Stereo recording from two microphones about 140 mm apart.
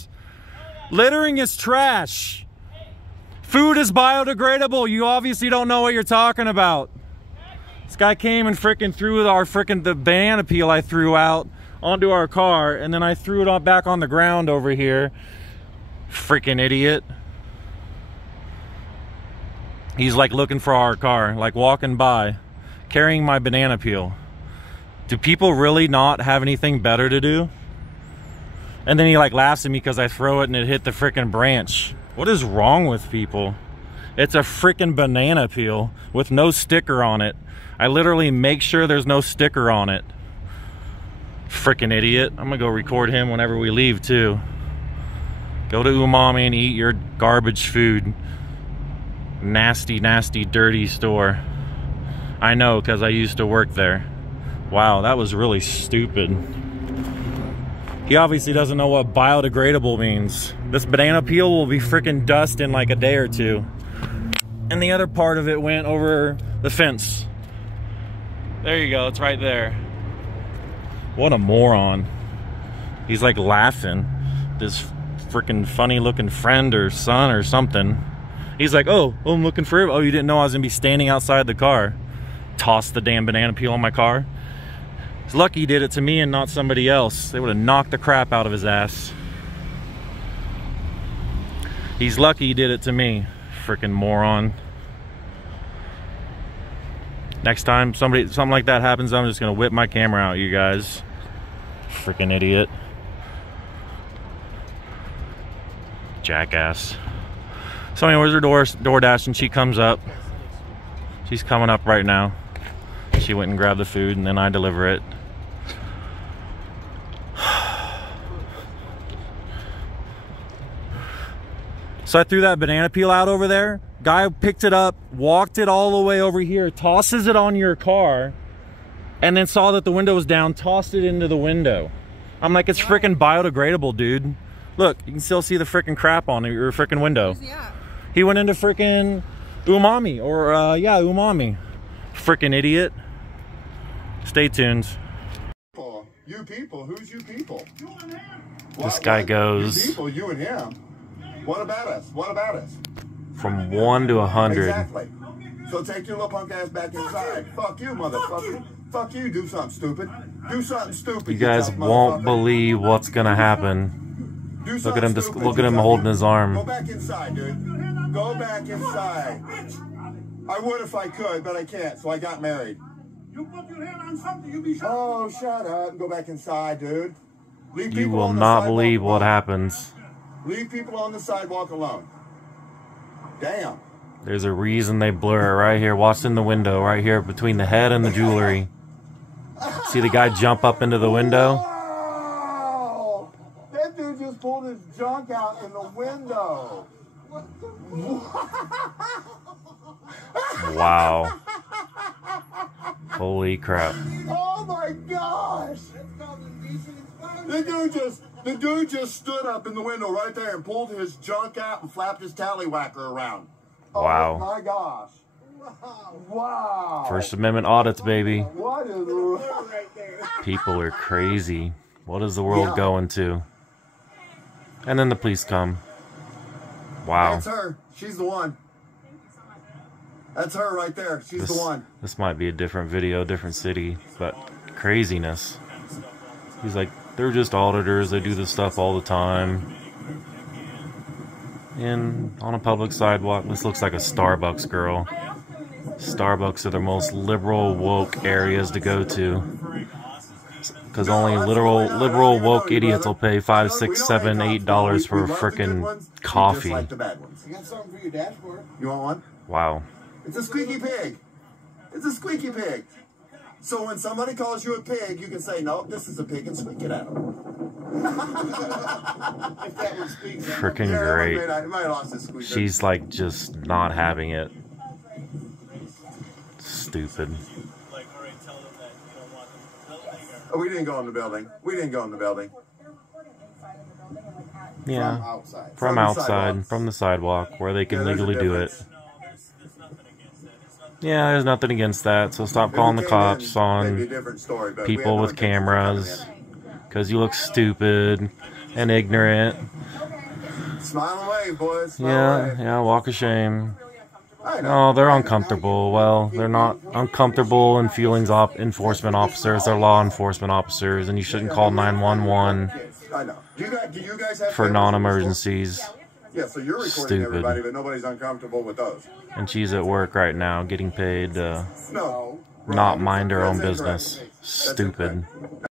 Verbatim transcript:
Littering is trash. Food is biodegradable. You obviously don't know what you're talking about. This guy came and frickin' threw our frickin' the banana peel I threw out onto our car, and then I threw it all back on the ground over here. Frickin' idiot. He's like looking for our car, like walking by, carrying my banana peel. Do people really not have anything better to do? And then he like laughs at me because I throw it and it hit the frickin' branch. What is wrong with people? It's a frickin' banana peel with no sticker on it. I literally make sure there's no sticker on it. Frickin' idiot. I'm gonna go record him whenever we leave too. Go to Umami and eat your garbage food. Nasty, nasty, dirty store. I know, because I used to work there. Wow, that was really stupid. He obviously doesn't know what biodegradable means. This banana peel will be freaking dust in like a day or two. And the other part of it went over the fence. There you go, it's right there. What a moron. He's like laughing. This freaking funny looking friend or son or something. He's like, oh, oh, I'm looking for it. Oh, you didn't know I was gonna be standing outside the car. Toss the damn banana peel on my car. He's lucky he did it to me and not somebody else. They would have knocked the crap out of his ass. He's lucky he did it to me. Freaking moron. Next time somebody something like that happens, I'm just gonna whip my camera out, you guys. Freaking idiot. Jackass. So anyways, her door DoorDash, and she comes up. She's coming up right now. She went and grabbed the food, and then I deliver it. So I threw that banana peel out over there. Guy picked it up, walked it all the way over here, tosses it on your car, and then saw that the window was down, tossed it into the window. I'm like, it's freaking biodegradable, dude. Look, you can still see the freaking crap on your freaking window. He went into freaking Umami, or uh, yeah, Umami. Freaking idiot. Stay tuned. You people, who's you people? You and him. This guy what? goes. You people, you and him. What about us? What about us? From one to a hundred. Exactly. So take your little punk ass back inside. Fuck you, motherfucker. Fuck you. Do something stupid. Do something stupid. You guys won't believe what's gonna happen. Do look at him. Just look at him holding his arm. Go back inside, dude. Go back inside. I would if I could, but I can't, so I got married. You put your hand on something, you be shut. Oh, shut up and go back inside, dude. Leave you will not believe what happens. Leave people on the sidewalk alone. Damn. There's a reason they blur right here. Watch in the window right here between the head and the jewelry. See the guy jump up into the window? Wow. That dude just pulled his junk out in the window. Wow. Holy crap. Oh my gosh. The dude just the dude just stood up in the window right there and pulled his junk out and flapped his tallywhacker around. Wow. Oh my gosh. Wow. Wow. First Amendment audits, baby. What is right there? People are crazy. What is the world yeah. going to? And then the police come. Wow. That's her. She's the one. That's her right there. She's this, the one. This might be a different video, different city, but craziness. He's like, they're just auditors. They do this stuff all the time. And on a public sidewalk, this looks like a Starbucks girl. Starbucks are the most liberal, woke areas to go to. Because only literal, liberal, woke idiots will pay five, six, seven, eight dollars for a frickin' coffee. You got something for your dashboard. You want one? Wow. It's a squeaky pig. It's a squeaky pig. So when somebody calls you a pig, you can say, nope, this is a pig, and squeak it at them. Freaking great. Yeah, I might have lost this squeaker. She's like just not having it. Stupid. Oh, we didn't go in the building. We didn't go in the building. Yeah. From outside. From, from outside. From the sidewalk, where they can yeah, legally do it. Yeah, there's nothing against that, so stop calling the cops on people with cameras, because you look stupid and ignorant. Smile and wave, boys. Yeah, yeah, walk of shame. No, they're uncomfortable. Well, they're not uncomfortable and feelings op enforcement officers. They're law enforcement officers, and you shouldn't call nine one one for non-emergencies. Yeah, so you're recording Stupid. everybody, but nobody's uncomfortable with those. And she's at work right now, getting paid to no, not mind her own business. Stupid.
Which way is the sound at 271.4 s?
5° left (ahead or behind).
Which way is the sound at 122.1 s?
25° left (ahead or behind).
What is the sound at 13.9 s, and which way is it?
A man's voice, 30° left (ahead or behind).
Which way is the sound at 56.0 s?
70° left (ahead or behind).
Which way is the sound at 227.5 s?
10° left (ahead or behind).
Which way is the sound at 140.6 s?
65° left (ahead or behind).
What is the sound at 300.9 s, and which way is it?
A man's voice, 10° left (ahead or behind).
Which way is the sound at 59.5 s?
35° left (ahead or behind).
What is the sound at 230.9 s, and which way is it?
Speech, 15° left (ahead or behind).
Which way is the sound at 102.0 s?
60° left (ahead or behind).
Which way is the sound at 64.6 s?
20° left (ahead or behind).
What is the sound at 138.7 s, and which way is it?
Speech, 90° left.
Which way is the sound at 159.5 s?
10° left (ahead or behind).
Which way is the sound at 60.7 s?
15° left (ahead or behind).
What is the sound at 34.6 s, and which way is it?
Speech, 45° left (ahead or behind).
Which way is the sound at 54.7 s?
35° left (ahead or behind).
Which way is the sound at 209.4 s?
10° left (ahead or behind).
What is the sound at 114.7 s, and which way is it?
Speech, 20° left (ahead or behind).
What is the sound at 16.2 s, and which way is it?
A man's voice, 15° left (ahead or behind).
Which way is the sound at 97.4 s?
20° left (ahead or behind).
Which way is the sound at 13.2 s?
55° left (ahead or behind).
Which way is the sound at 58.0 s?
50° left (ahead or behind).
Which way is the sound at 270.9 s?
5° left (ahead or behind).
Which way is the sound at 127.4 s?
30° right (ahead or behind).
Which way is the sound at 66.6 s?
10° left (ahead or behind).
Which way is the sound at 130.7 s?
30° right (ahead or behind).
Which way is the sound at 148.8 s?
10° left (ahead or behind).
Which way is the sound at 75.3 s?
40° left (ahead or behind).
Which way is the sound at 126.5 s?
85° left.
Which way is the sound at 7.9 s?
45° left (ahead or behind).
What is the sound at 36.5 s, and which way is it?
Speech, 25° left (ahead or behind).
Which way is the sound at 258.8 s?
15° left (ahead or behind).